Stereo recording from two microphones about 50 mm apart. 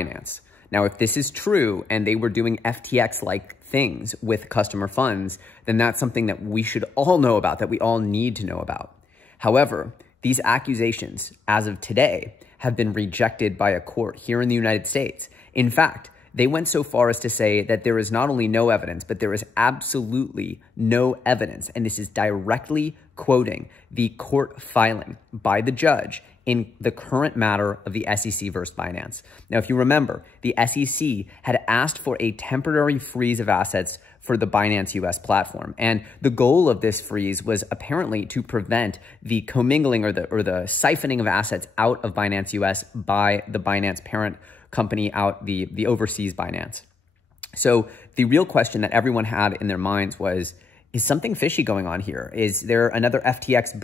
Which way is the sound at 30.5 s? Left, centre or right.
Left.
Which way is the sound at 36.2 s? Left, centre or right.
Left.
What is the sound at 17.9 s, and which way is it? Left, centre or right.
Speech, left.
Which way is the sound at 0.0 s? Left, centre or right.
Left.